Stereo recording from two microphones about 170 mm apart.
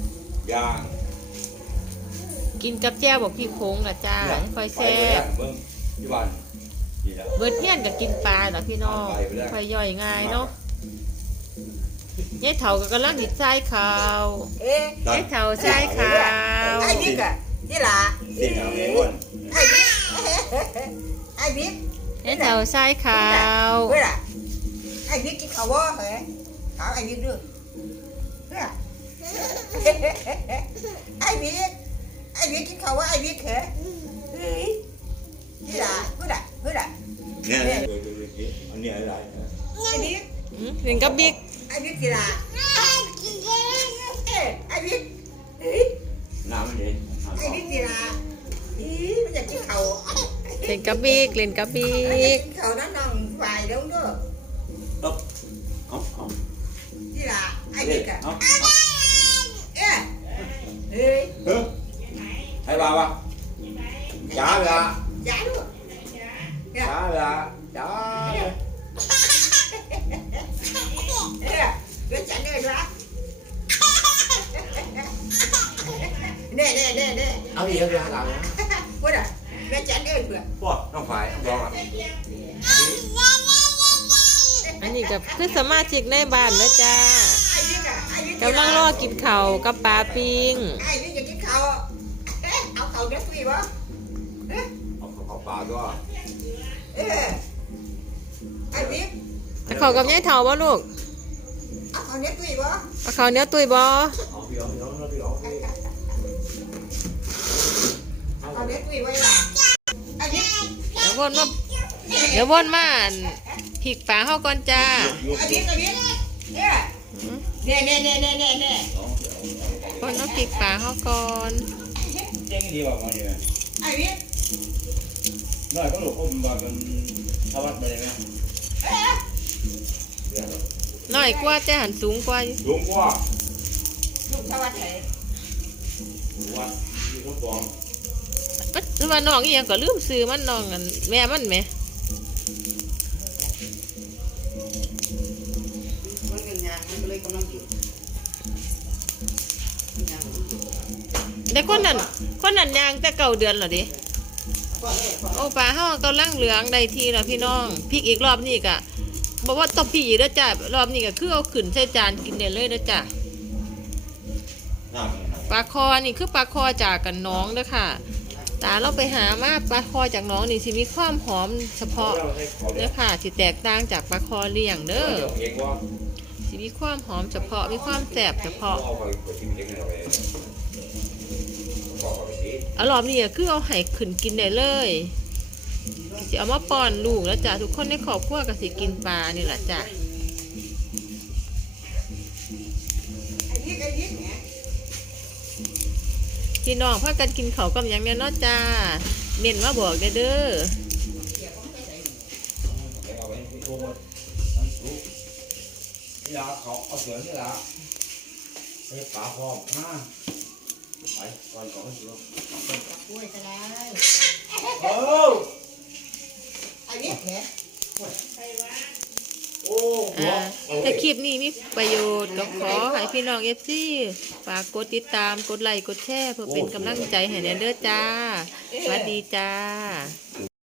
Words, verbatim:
ย่างกินกับแจ่วบอกพี่โค้งละจ้าค่อยแซ่บเบิ้งที่วันเบิดเงี้ยนกับกินปลาเหรอพี่น้องค่อยย่อยง่ายเนาะยายเฒ่าก็กำลังดิดใส่ข้าวยายเฒ่าใส่ข้าวไอ้บิ๊กอะนี่ล่ะสิ่งของเองวันไอ้บิ๊กไอ้บิ๊กยายเฒ่าใส่ข้าวเฮ้ยล่ะไอ้บิ๊กกินข้าวบ่เหรอข้าวไอ้บิ๊กด้วยเฮ้ยไอ้บิ๊กไอ้บิ๊กกินข้าวว่าไอ้บิ๊กเหรอเฮ้ยนี่ล่ะเฮ้ยล่ะเฮ้ยล่ะเนี่ยอันนี้อะไรไอ้บิ๊กเล่นกับบิ๊กไอ้บิ๊กกี่ล่ะไอ้บิ๊กน้ำมันเด่นไอ้บิ๊กกี่ล่ะมันอยากกินข้าวเล่นกับบิ๊กเล่นกับบิ๊กกินข้าวน้ำน้องฝ่ายเดี๋ยวเด้อเอาเอาเอากี่ล่ะไอ้บิ๊กอะเอ๊ะเฮ้ยเฮ้ยไอ้บ้าวะจ้าเลยอะจ้าด้วยจ้าเลยอะจ้าเดี๋ยวฉันเลยละเน่เน่เน่เน่เอาอีกแล้วหลังนะพูดอ่ะเดี๋ยวฉันเลยเพื่อพวกน้องฝ่ายน้องอ่ะอันนี้กับคือสมาชิกในบ้านนะจ้ากำลังรอกินข้าวกับปลาปิ้งไอ้นี่อยากกินข้าวเอาข้าวเนื้อฟรีวะเอาข้าวปลาด้วยเออไอ้บิ๊กเอาข้าวกับยายเฒ่าบ่ลูกเอาข้าวเนื้อตุ้ยบ่เอาข้าวเนื้อตุ้ยบ่เอาพี่เอาพี่เอาพี่เอาเอาข้าวเนื้อตุ้ยไว้ล่ะไอ้บิ๊กเดี๋ยววนมาเดี๋ยววนมาพริกปลาเข้าก่อนจ้าไอ้บิ๊กไอ้บิ๊กเน่เน่เน่เน่เน่เน่คนต้องพริกปลาเข้าก่อนเจ๊งดีกว่ามันอยู่ไอ้บิ๊กน้อยก็หลุดอมแบบมันทวัดไปเลยไหมน้อยกว่าแต่หันสูงกว่าสูงกว่าลูกทวัดไหนวัดมีข้าวฟองมันว่าน้องอีหยังก็ลืมซื้อมันน้องกันแม่มันไหมมันเงินยางมันเลยกำลังอยู่แต่คนนั้นคนนั้นยางแต่เก่าเดือนเหรอดิโอ้ปลาห้องกำลังเหลืองได้ทีแล้วพี่น้องพริกอีกรอบนี่กะบอกว่าต้องพี่เด้อจ้ารอบนี้ก็คือเอาขึ้นใส่จานกินได้เลยเด้อจ้าปลาคอนี่คือปลาคอจากกันน้องเด้อค่ะตาเราไปหามาปลาคอจากน้องนี่สิมีความหอมเฉพาะเด้อค่ะสิแตกต่างจากปลาคอเลี้ยงเด้อสิมีความหอมเฉพาะมีความแสบเฉพาะเอารอบนี้คือเอาไห่ขึ้นกินได้เลยสิเอามาป้อนลูกแล้วจ้ะทุกคนในครอบครัวก็สิกินปลานี่แหละจ้ะพี่น้องพากันกินข้าวกับอย่างนี้เนาะจ้าเม่นมาบอกเด้อเด้อนี่ละเขาเอาเสือนี่ละให้ปลาพร้อมมาไปก่อนก่อนสิลูกกล้วยจะได้โอ้อันนี้แหละโอ้ถ้าคลิปนี้มีประโยชน์ก็ขอให้พี่น้องเอฟซีฝากกดติดตามกดไลค์กดแชร์เพื่อเป็นกำลังใจให้แน่เด้อจ้าสวัสดีจ้า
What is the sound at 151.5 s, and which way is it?
Speech, 10° right (ahead or behind).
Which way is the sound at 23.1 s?
20° right (ahead or behind).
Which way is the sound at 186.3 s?
10° right (ahead or behind).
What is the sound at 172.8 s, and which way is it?
A woman's voice, 15° right (ahead or behind).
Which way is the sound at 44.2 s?
75° left (ahead or behind).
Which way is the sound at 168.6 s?
15° right (ahead or behind).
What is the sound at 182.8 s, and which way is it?
A woman's voice, 10° right (ahead or behind).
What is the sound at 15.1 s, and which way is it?
Speech, 10° right (ahead or behind).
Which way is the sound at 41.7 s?
65° left (ahead or behind).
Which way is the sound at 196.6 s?
10° right (ahead or behind).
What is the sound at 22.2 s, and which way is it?
A woman's voice, 25° right (ahead or behind).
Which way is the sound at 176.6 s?
5° right (ahead or behind).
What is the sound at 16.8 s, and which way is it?
A woman's voice, 10° left (ahead or behind).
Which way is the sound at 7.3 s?
25° right (ahead or behind).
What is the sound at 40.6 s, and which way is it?
A woman's voice, 35° right (ahead or behind).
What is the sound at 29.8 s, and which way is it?
A woman's voice, 10° left (ahead or behind).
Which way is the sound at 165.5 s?
5° left (ahead or behind).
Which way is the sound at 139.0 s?
5° right (ahead or behind).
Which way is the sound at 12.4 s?
25° right (ahead or behind).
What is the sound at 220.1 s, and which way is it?
Speech, 10° right (ahead or behind).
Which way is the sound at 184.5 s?
10° right (ahead or behind).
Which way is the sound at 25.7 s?
15° left (ahead or behind).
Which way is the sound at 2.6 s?
20° right (ahead or behind).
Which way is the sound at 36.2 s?
15° left (ahead or behind).